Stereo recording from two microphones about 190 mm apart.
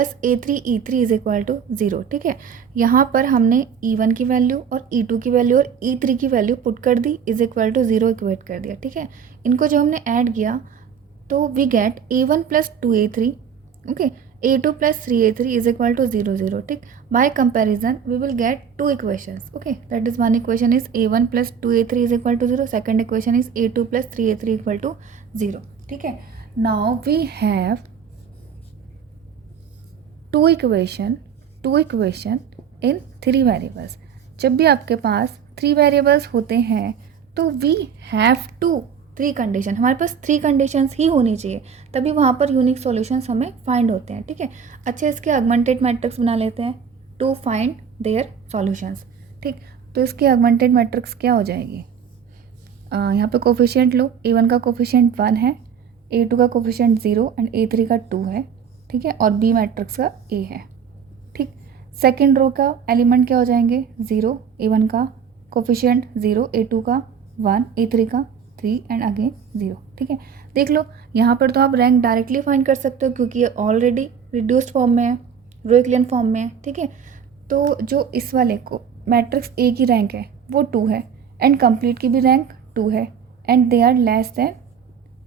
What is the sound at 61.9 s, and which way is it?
A woman's voice, 55° right (ahead or behind).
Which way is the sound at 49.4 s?
55° right (ahead or behind).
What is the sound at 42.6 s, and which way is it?
A woman's voice, 35° right (ahead or behind).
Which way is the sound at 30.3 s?
60° right (ahead or behind).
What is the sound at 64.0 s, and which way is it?
A woman's voice, 50° right (ahead or behind).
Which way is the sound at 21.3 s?
50° right (ahead or behind).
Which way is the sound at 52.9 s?
55° right (ahead or behind).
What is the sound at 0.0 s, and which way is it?
A woman's voice, 45° right (ahead or behind).